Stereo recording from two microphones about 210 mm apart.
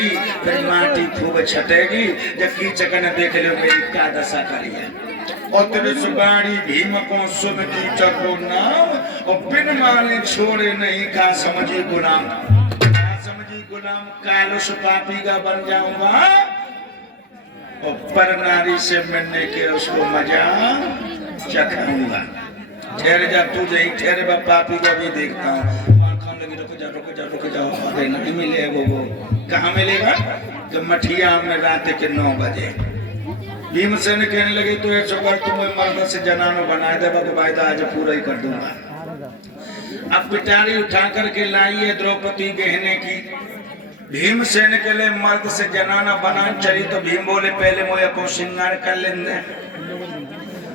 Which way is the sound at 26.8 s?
60° left (ahead or behind).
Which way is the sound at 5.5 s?
60° left (ahead or behind).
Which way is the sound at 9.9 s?
60° left (ahead or behind).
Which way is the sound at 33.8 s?
60° left (ahead or behind).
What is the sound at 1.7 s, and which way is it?
A man's voice, 60° left (ahead or behind).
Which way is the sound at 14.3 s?
60° left (ahead or behind).